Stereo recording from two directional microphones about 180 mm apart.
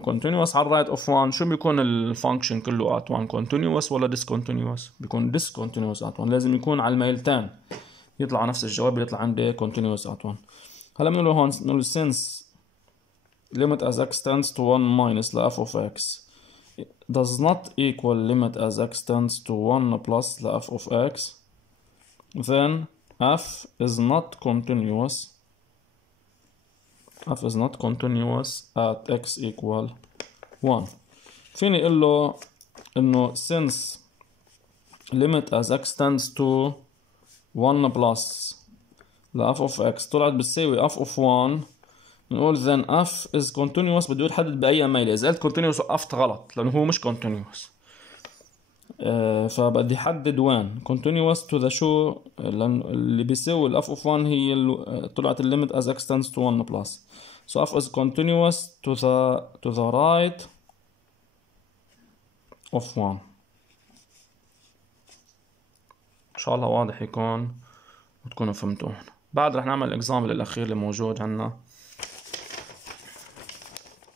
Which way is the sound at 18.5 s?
30° left (ahead or behind).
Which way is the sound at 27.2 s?
35° left (ahead or behind).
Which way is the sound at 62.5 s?
30° left (ahead or behind).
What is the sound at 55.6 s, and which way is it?
Speech, 30° left (ahead or behind).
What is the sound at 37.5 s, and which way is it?
Speech, 35° left (ahead or behind).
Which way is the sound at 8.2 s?
15° left (ahead or behind).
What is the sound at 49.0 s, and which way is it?
Speech, 30° left (ahead or behind).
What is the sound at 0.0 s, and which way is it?
Speech, 25° left (ahead or behind).